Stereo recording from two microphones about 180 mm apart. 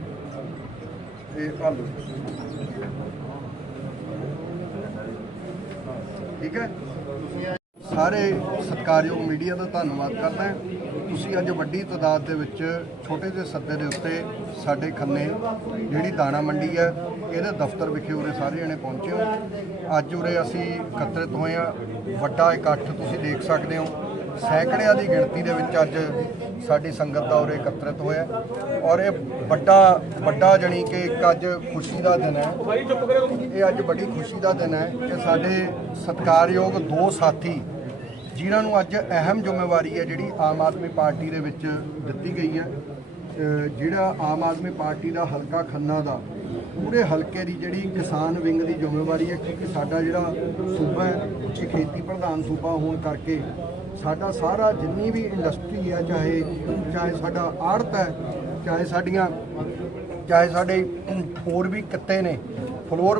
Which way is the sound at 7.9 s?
5° right (ahead or behind).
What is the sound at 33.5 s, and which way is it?
A man's voice, 15° right (ahead or behind).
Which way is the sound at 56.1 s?
10° right (ahead or behind).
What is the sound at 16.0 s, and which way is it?
Speech, 5° right (ahead or behind).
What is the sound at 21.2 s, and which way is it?
A man's voice, centre (ahead or behind).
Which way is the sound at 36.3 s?
Centre (ahead or behind).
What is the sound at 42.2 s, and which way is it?
A man's voice, 10° right (ahead or behind).